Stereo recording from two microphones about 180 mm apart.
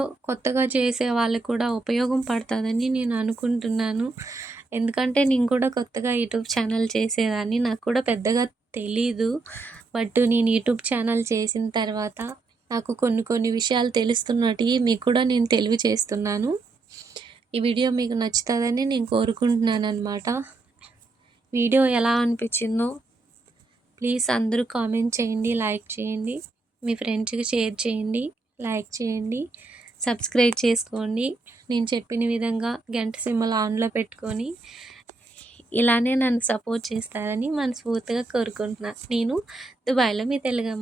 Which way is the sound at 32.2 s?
5° right (ahead or behind).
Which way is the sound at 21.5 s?
10° right (ahead or behind).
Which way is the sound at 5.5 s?
15° right (ahead or behind).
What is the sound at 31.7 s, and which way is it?
Speech, 25° right (ahead or behind).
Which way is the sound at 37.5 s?
Centre (ahead or behind).